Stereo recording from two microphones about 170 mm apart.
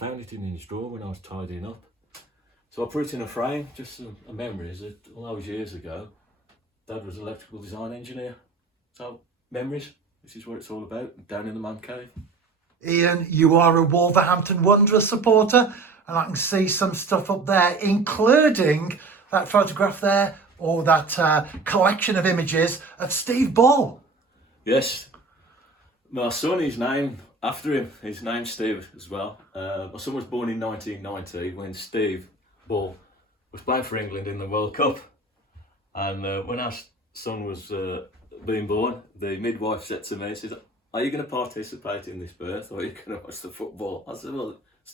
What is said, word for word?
found it in his drawer when I was tidying up. So I put it in a frame, just a, a memory that all those years ago, Dad was an electrical design engineer. So memories, this is what it's all about, down in the man cave. Ian, you are a Wolverhampton Wanderers supporter, and I can see some stuff up there, including that photograph there, or that uh, collection of images of Steve Bull. Yes, my son is named after him. His name's Steve as well. Uh, my son was born in nineteen ninety when Steve Bull was playing for England in the World Cup. And uh, when our son was uh, being born, the midwife said to me, she said, "Are you going to participate in this birth, or are you going to watch the football?" I said, "Well,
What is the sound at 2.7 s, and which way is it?
Speech, 15° right (ahead or behind).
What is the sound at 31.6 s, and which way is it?
Speech, 70° left (ahead or behind).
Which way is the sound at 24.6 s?
65° left (ahead or behind).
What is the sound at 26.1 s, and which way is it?
Speech, centre (ahead or behind).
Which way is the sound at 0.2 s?
40° right (ahead or behind).